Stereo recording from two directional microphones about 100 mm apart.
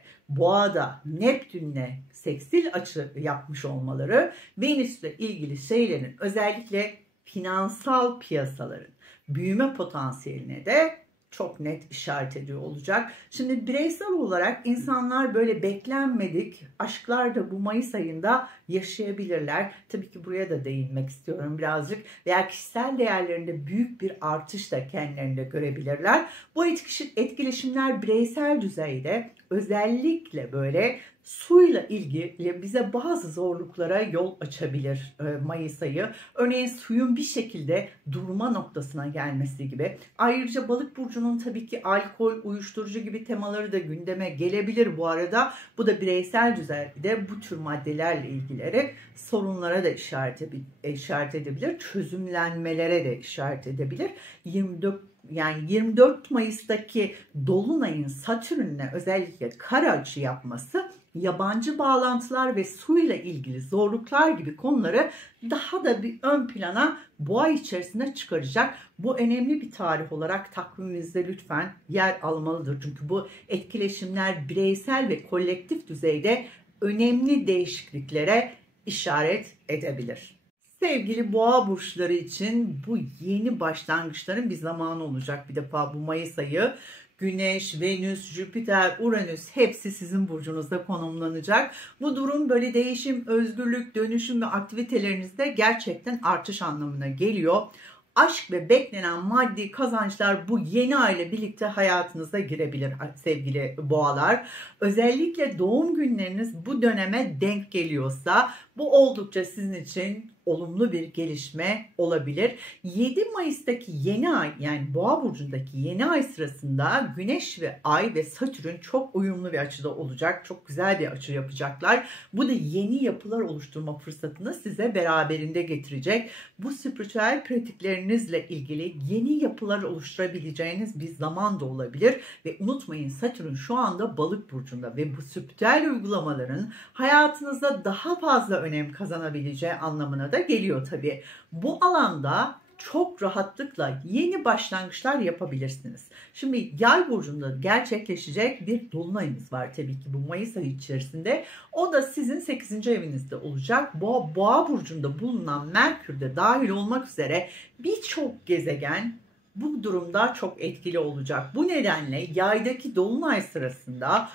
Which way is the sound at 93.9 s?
15° right (ahead or behind).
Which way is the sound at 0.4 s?
25° right (ahead or behind).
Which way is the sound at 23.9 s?
25° right (ahead or behind).